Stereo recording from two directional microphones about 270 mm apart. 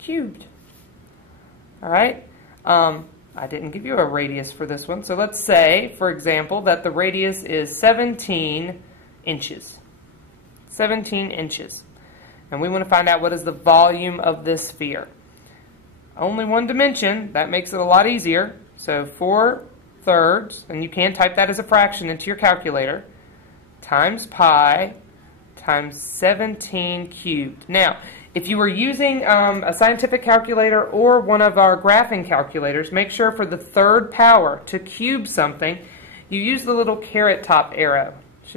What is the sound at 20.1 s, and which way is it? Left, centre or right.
A woman's voice, left.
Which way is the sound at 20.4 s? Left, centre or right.
Centre.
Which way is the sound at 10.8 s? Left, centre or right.
Centre.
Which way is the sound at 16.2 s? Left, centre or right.
Centre.